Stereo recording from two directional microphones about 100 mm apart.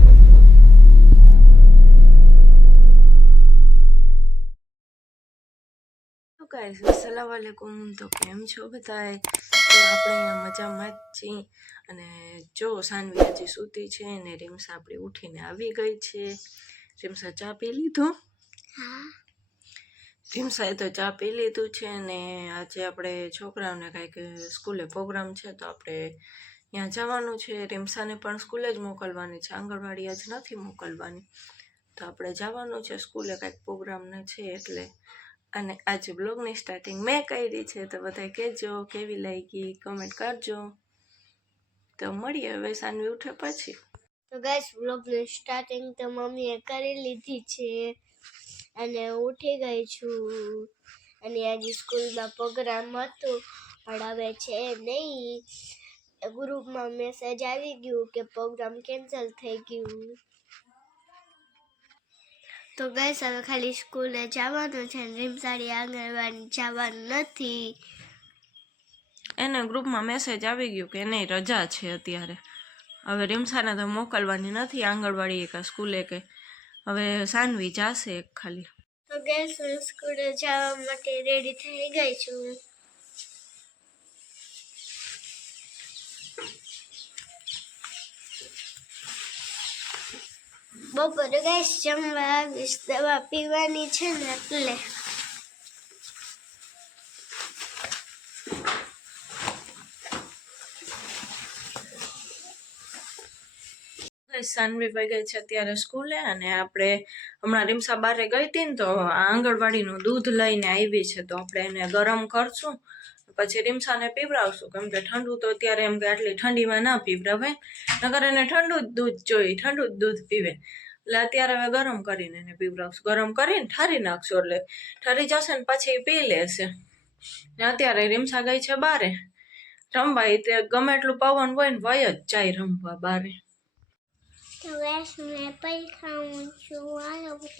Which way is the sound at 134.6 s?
40° right (ahead or behind).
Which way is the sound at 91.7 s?
5° right (ahead or behind).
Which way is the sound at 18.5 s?
35° right (ahead or behind).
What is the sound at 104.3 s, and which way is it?
Speech, 40° right (ahead or behind).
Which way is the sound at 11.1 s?
25° right (ahead or behind).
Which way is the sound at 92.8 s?
10° right (ahead or behind).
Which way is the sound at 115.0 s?
30° right (ahead or behind).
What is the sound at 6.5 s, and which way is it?
Speech, 30° right (ahead or behind).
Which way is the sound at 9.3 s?
Centre (ahead or behind).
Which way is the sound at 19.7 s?
30° right (ahead or behind).